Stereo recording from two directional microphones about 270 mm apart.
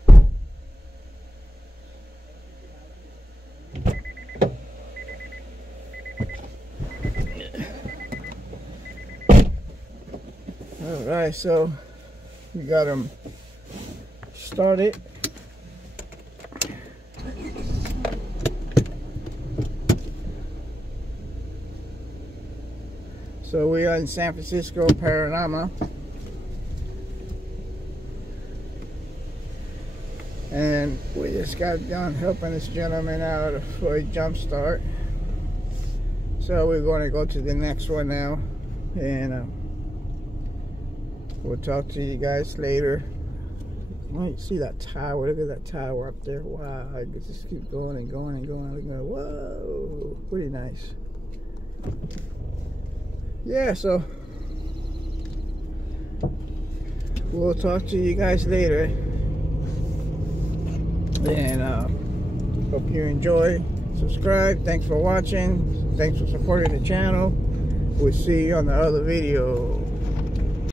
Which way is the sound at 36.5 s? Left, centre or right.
Centre.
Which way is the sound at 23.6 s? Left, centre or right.
Centre.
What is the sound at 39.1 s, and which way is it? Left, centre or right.
Speech, left.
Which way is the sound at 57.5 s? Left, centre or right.
Centre.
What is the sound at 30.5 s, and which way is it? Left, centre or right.
Speech, centre.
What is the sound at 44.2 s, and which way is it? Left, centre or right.
Speech, centre.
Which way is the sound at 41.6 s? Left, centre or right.
Centre.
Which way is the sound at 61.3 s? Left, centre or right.
Centre.